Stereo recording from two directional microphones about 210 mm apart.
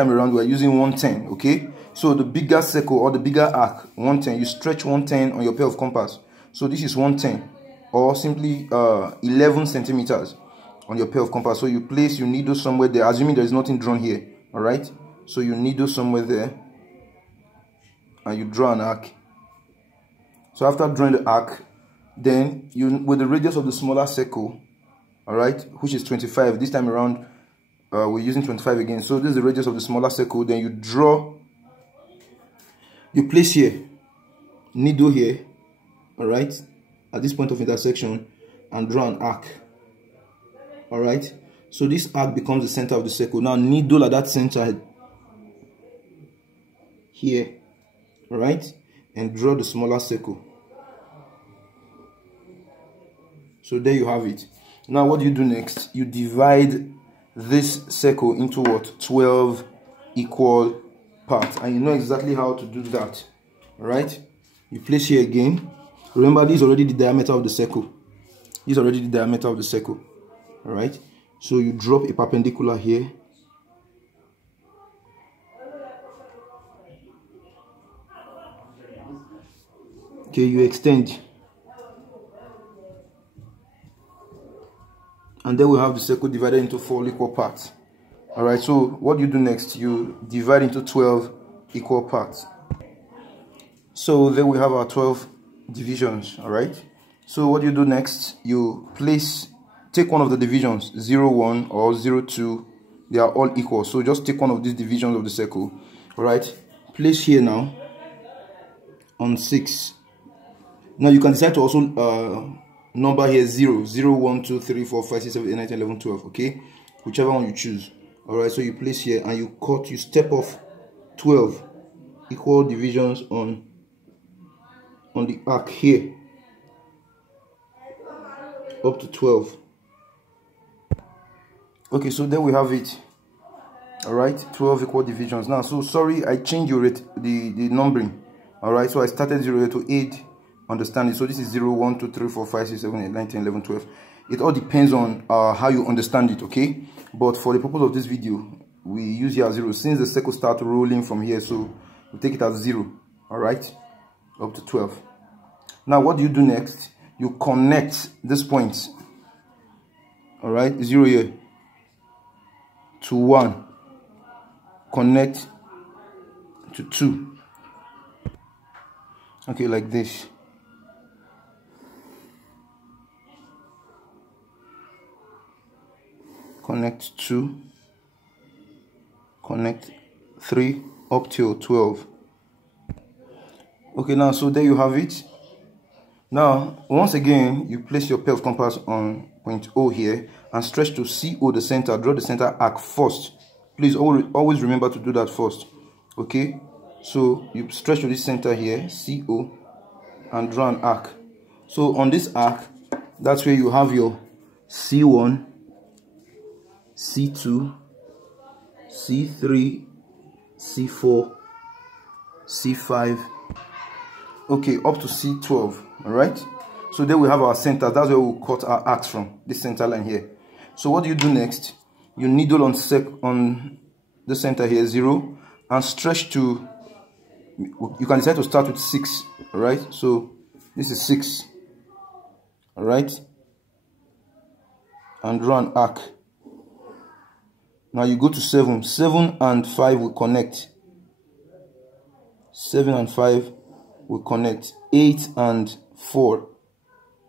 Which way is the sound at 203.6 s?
20° right (ahead or behind).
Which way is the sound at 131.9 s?
Centre (ahead or behind).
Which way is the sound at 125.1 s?
35° right (ahead or behind).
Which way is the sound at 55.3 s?
Centre (ahead or behind).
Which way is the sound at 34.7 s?
40° right (ahead or behind).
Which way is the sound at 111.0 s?
35° right (ahead or behind).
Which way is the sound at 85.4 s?
30° right (ahead or behind).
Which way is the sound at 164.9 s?
5° left (ahead or behind).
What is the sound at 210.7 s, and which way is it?
Speech, 25° right (ahead or behind).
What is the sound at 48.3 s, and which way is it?
Speech, 35° right (ahead or behind).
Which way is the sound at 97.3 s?
15° right (ahead or behind).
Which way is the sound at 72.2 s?
35° right (ahead or behind).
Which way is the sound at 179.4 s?
Centre (ahead or behind).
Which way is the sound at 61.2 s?
10° left (ahead or behind).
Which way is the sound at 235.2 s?
20° right (ahead or behind).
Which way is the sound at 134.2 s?
10° right (ahead or behind).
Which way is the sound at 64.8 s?
30° right (ahead or behind).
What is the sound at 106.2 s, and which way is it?
Speech, 25° right (ahead or behind).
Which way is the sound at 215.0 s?
15° right (ahead or behind).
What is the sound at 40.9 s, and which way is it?
Speech, 40° right (ahead or behind).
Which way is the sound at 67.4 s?
35° right (ahead or behind).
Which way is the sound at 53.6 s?
35° right (ahead or behind).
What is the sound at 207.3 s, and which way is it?
Speech, 30° right (ahead or behind).